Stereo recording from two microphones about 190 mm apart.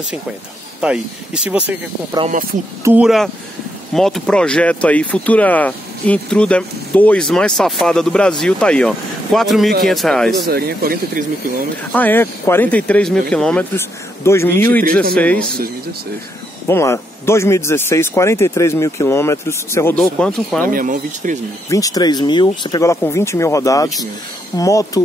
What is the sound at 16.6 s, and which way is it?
Speech, 15° left (ahead or behind).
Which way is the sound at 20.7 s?
45° right (ahead or behind).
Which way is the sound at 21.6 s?
15° left (ahead or behind).